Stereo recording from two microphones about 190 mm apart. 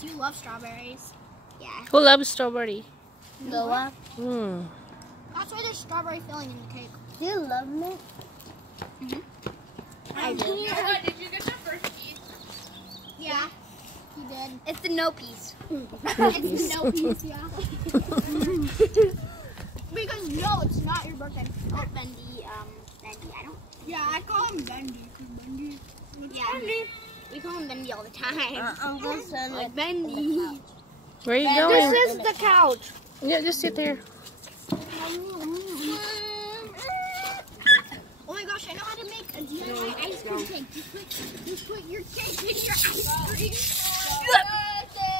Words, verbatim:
You love strawberries. Yeah. Who loves strawberry? Noah. Mm. That's why there's strawberry filling in the cake. Do you love mint? Mm-hmm. I do. Noah, did you get the first piece? Yeah. You did. It's the no piece. No it's piece. the no piece, yeah. Because no, it's not your birthday. Oh, Bendy, um, Bendy, I don't. Yeah, I call him Bendy. Bendy. Yeah. Bendy. We call him Bendy all the time. Uh, Uncle Son, like Bendy. Where are you Bendy. going? This is the couch. Yeah, just sit there. Oh my gosh, I know how to make a D I Y ice cream cake. Just put, just put your cake in your ice cream.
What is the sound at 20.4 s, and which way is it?
Speech, 15° left (ahead or behind).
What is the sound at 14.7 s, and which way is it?
Speech, centre (ahead or behind).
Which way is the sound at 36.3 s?
5° left (ahead or behind).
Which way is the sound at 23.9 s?
30° right (ahead or behind).